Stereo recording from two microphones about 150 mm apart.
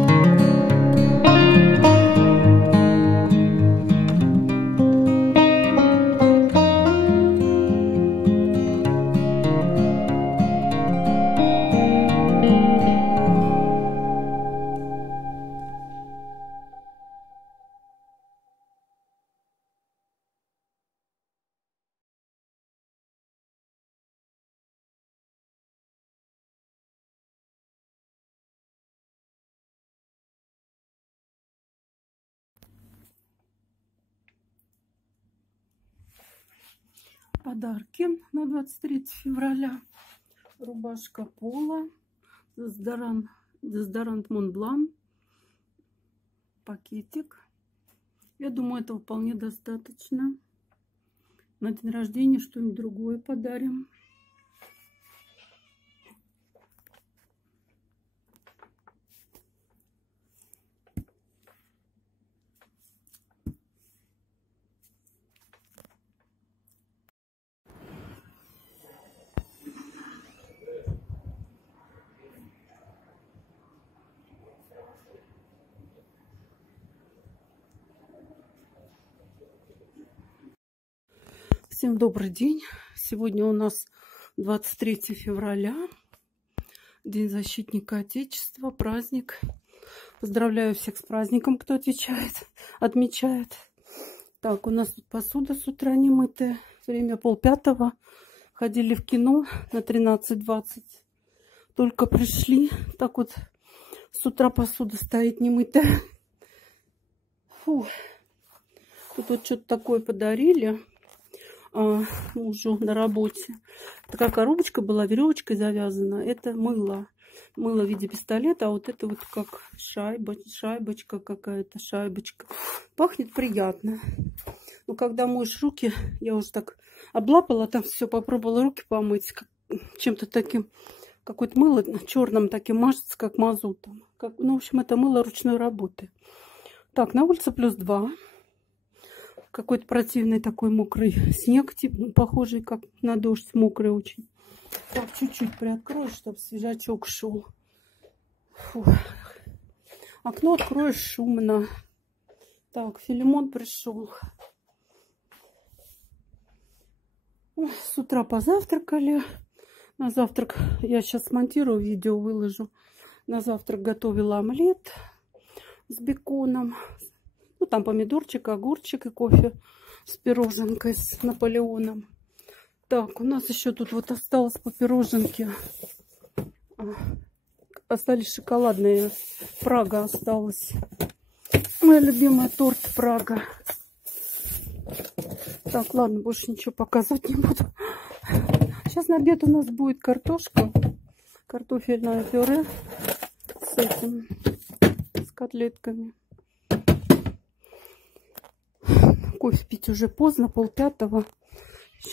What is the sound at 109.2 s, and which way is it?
Speech, 40° right (ahead or behind).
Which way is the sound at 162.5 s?
20° right (ahead or behind).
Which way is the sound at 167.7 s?
Centre (ahead or behind).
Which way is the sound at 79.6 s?
20° right (ahead or behind).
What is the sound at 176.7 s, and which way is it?
Speech, 10° right (ahead or behind).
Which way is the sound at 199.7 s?
35° left (ahead or behind).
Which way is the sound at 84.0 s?
20° left (ahead or behind).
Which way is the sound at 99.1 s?
Centre (ahead or behind).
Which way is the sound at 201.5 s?
20° left (ahead or behind).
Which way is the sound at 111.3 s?
20° right (ahead or behind).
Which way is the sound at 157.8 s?
25° right (ahead or behind).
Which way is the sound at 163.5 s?
30° right (ahead or behind).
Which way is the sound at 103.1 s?
Centre (ahead or behind).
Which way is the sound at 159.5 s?
20° right (ahead or behind).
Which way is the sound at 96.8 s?
25° right (ahead or behind).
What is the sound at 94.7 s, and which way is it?
Speech, 25° right (ahead or behind).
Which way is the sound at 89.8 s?
Centre (ahead or behind).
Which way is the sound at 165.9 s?
15° right (ahead or behind).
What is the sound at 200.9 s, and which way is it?
Speech, 10° left (ahead or behind).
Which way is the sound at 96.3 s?
50° right (ahead or behind).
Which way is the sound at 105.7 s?
20° right (ahead or behind).